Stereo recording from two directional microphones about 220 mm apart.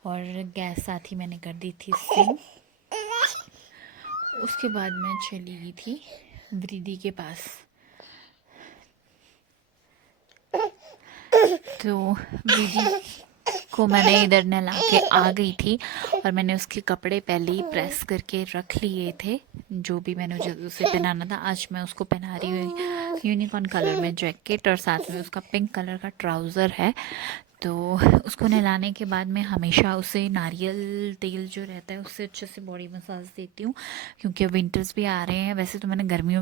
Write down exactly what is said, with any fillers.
और गैस साथ ही मैंने कर दी थी सिम। उसके बाद मैं चली गई थी वृद्धि के पास। तो वृद्धि को मैंने इधर नहला के आ गई थी और मैंने उसके कपड़े पहले ही प्रेस करके रख लिए थे, जो भी मैंने उसे पहनाना था। आज मैं उसको पहना रही हूँ यूनिकॉर्न कलर में जैकेट और साथ में उसका पिंक कलर का ट्राउज़र है। तो उसको नहलाने के बाद मैं हमेशा उसे नारियल तेल जो रहता है उससे अच्छे से बॉडी मसाज देती हूँ, क्योंकि विंटर्स भी आ रहे हैं। वैसे तो मैंने गर्मियों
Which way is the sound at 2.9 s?
35° right (ahead or behind).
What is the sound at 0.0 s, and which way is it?
A woman's voice, 30° right (ahead or behind).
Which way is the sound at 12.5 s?
20° right (ahead or behind).